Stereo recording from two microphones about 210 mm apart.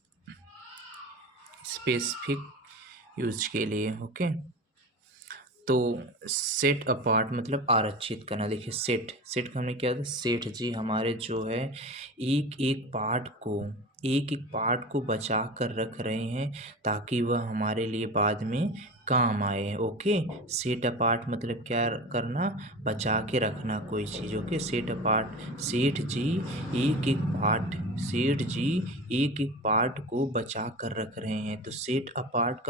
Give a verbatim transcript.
Specific use के लिए। Okay, तो सेट अपार्ट मतलब आरक्षित करना। देखिए सेट सेट का हमने क्या था, सेठ जी हमारे जो है एक एक पार्ट को एक एक पार्ट को बचा कर रख रहे हैं ताकि वह हमारे लिए बाद में काम आए। ओके, सेट अपार्ट मतलब क्या करना, बचा के रखना कोई चीज़। ओके, सेट अपार्ट, सेठ जी एक एक पार्ट सेठ जी एक एक पार्ट को बचा कर रख रहे हैं। तो सेट अपार्ट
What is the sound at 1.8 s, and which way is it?
Speech, 55° right (ahead or behind).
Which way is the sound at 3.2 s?
40° right (ahead or behind).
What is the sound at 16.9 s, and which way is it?
Speech, 35° right (ahead or behind).